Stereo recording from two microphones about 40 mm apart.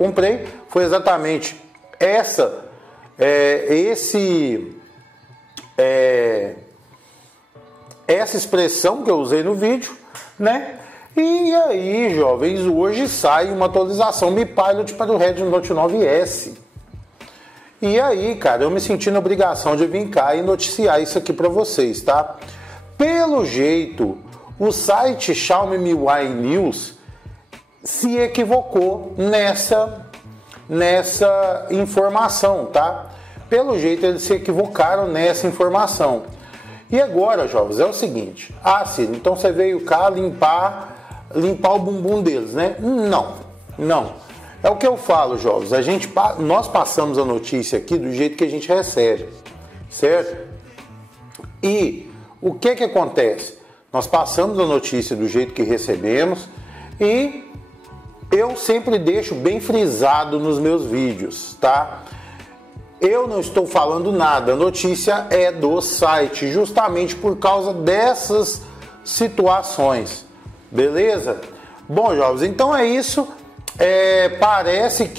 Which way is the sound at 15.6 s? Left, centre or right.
Left.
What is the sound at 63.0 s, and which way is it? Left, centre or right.
Speech, centre.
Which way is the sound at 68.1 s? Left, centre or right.
Left.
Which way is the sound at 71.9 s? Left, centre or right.
Centre.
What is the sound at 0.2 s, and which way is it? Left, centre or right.
A man's voice, left.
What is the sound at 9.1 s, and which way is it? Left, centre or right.
Speech, left.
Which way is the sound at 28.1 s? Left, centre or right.
Left.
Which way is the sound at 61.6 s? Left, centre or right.
Centre.